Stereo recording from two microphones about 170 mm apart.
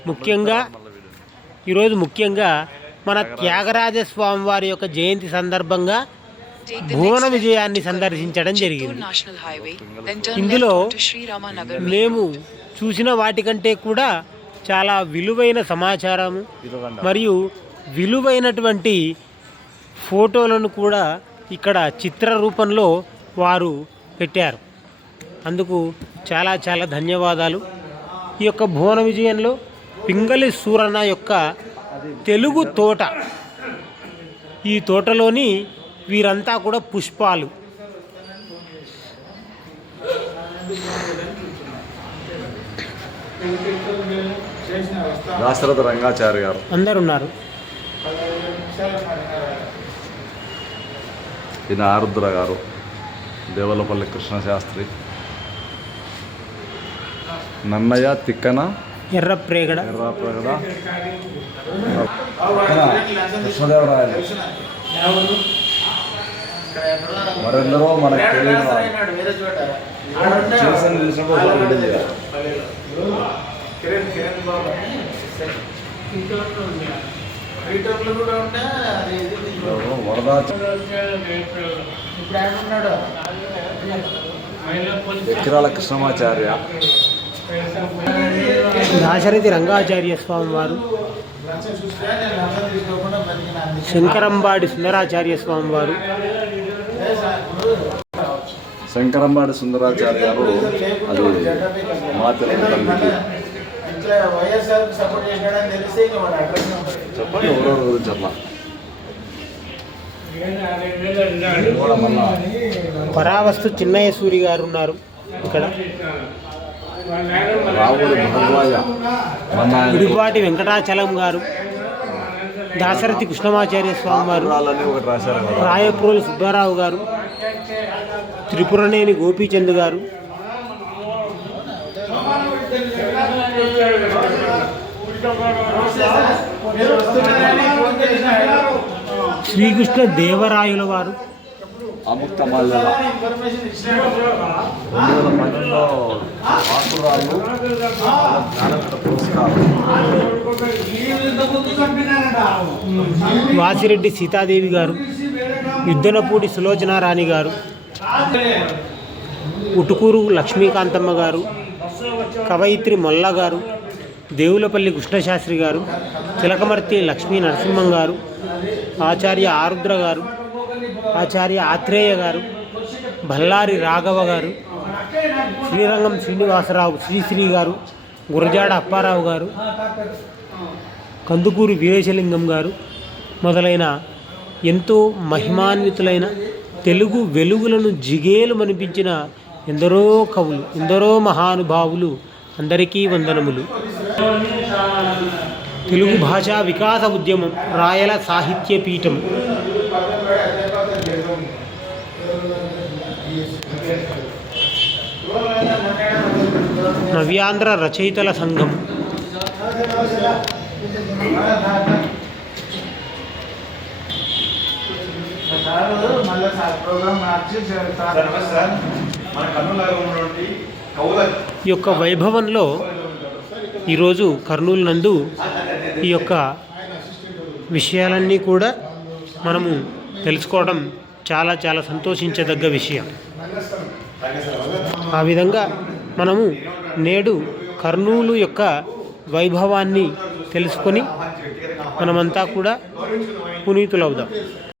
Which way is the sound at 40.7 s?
Centre (ahead or behind).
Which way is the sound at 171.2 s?
20° left (ahead or behind).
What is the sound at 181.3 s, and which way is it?
A man's voice, 20° left (ahead or behind).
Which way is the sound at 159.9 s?
Centre (ahead or behind).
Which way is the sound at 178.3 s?
10° left (ahead or behind).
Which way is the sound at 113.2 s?
15° right (ahead or behind).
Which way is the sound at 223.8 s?
Centre (ahead or behind).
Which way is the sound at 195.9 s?
Centre (ahead or behind).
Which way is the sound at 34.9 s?
5° left (ahead or behind).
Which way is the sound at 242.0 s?
5° right (ahead or behind).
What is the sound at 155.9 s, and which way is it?
A man's voice, 10° right (ahead or behind).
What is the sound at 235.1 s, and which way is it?
A man's voice, 5° right (ahead or behind).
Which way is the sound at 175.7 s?
15° left (ahead or behind).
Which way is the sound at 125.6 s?
10° left (ahead or behind).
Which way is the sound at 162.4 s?
15° right (ahead or behind).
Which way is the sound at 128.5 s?
10° right (ahead or behind).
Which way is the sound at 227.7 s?
5° right (ahead or behind).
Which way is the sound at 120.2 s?
Centre (ahead or behind).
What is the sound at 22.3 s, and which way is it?
A man's voice, 5° left (ahead or behind).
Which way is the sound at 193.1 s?
10° right (ahead or behind).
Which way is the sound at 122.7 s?
5° left (ahead or behind).